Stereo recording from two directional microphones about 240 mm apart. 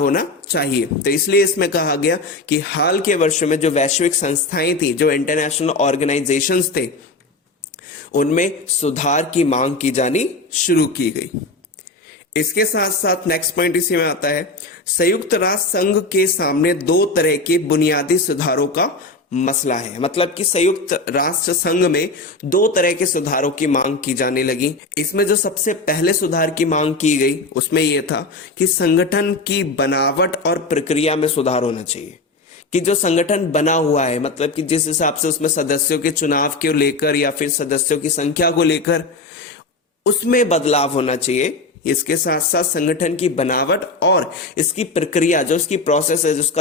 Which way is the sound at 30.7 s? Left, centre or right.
Left.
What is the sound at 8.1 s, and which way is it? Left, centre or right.
A man's voice, left.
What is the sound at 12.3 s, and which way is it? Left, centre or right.
Speech, left.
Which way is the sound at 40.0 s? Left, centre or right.
Left.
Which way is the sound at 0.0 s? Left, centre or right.
Left.